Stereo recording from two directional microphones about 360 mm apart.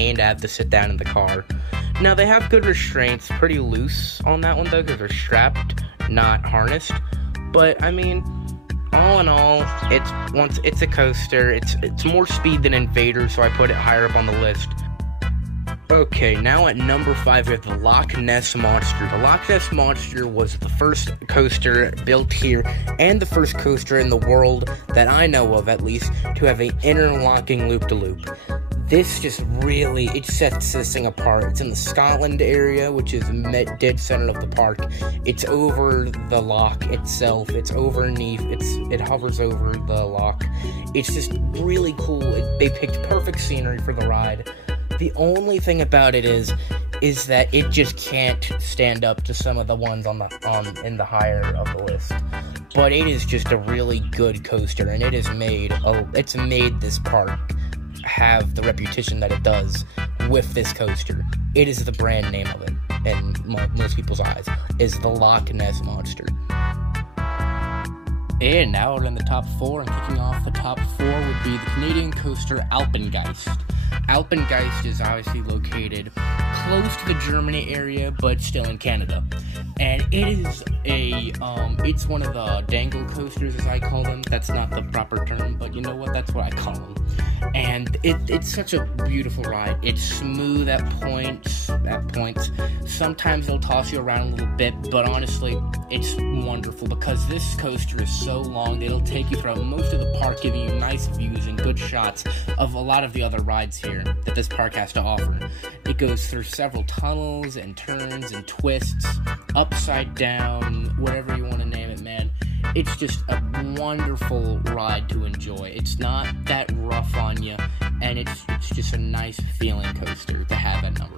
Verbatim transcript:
and I have to sit down in the car. Now, they have good restraints, pretty loose on that one though, because they're strapped, not harnessed. But I mean, all in all, it's once it's a coaster. It's it's more speed than Invader, so I put it higher up on the list. Okay, now at number five, we have the Loch Ness Monster. The Loch Ness Monster was the first coaster built here, and the first coaster in the world, that I know of at least, to have an interlocking loop-de-loop. This just really, it sets this thing apart. It's in the Scotland area, which is dead center of the park. It's over the loch itself. It's overneath. It's it hovers over the loch. It's just really cool. It, they picked perfect scenery for the ride. The only thing about it is, is that it just can't stand up to some of the ones on the um in the higher of the list. But it is just a really good coaster, and it is made. Oh, it's made this park have the reputation that it does with this coaster. It is the brand name of it, in most people's eyes, is the Loch Ness Monster. And now we're in the top four, and kicking off the top four would be the Canadian coaster Alpengeist. Alpengeist is obviously located close to the Germany area, but still in Canada. And it is a, um, it's one of the dangle coasters, as I call them. That's not the proper term, but you know what? That's what I call them. And it, it's such a beautiful ride. It's smooth at points, at points. Sometimes they'll toss you around a little bit, but honestly, it's wonderful because this coaster is so long that it'll take you throughout most of the park, giving you nice views and good shots of a lot of the other rides here that this park has to offer. It goes through several tunnels and turns and twists, upside down, whatever you want to name it, man. It's just a wonderful ride to enjoy. It's not that rough on you, and it's, it's just a nice feeling coaster to have at number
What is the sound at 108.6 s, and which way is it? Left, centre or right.
Speech, right.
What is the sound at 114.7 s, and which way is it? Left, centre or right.
Music, centre.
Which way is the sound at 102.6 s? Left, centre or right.
Right.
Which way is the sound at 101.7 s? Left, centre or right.
Centre.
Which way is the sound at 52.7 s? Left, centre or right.
Right.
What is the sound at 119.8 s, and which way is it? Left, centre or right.
Music, centre.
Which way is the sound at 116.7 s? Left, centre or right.
Centre.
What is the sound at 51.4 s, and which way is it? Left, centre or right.
Music, centre.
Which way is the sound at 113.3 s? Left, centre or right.
Centre.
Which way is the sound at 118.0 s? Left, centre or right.
Centre.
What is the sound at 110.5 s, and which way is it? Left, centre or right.
Music, centre.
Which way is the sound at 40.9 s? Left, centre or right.
Right.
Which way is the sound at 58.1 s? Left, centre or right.
Right.